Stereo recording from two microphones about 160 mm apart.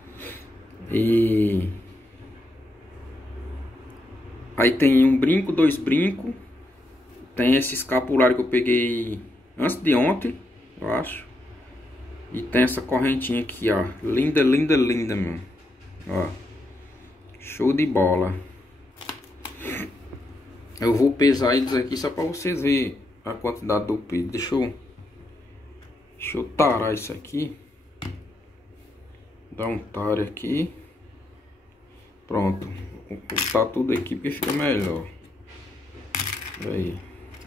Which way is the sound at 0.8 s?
10° left (ahead or behind).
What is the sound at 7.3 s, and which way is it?
Speech, 10° left (ahead or behind).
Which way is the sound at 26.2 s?
15° left (ahead or behind).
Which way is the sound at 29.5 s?
10° left (ahead or behind).